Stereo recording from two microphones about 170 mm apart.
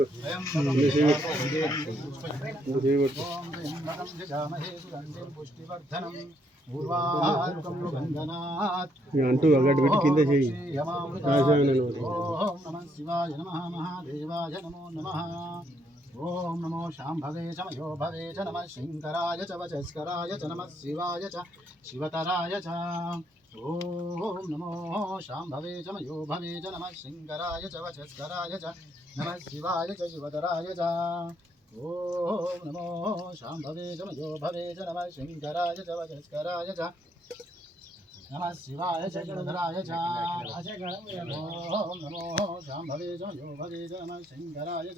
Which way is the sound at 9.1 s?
60° right (ahead or behind).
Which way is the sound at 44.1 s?
70° right (ahead or behind).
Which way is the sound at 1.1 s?
15° left (ahead or behind).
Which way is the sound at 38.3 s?
15° right (ahead or behind).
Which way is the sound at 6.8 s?
15° right (ahead or behind).